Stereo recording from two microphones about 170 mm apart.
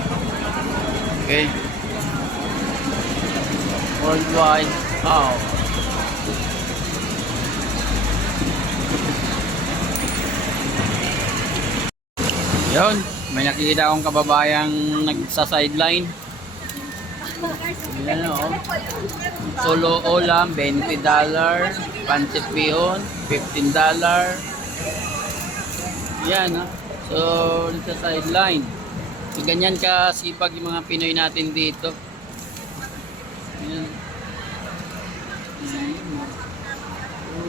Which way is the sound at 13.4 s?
10° left (ahead or behind).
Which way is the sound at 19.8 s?
Centre (ahead or behind).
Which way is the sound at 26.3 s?
10° right (ahead or behind).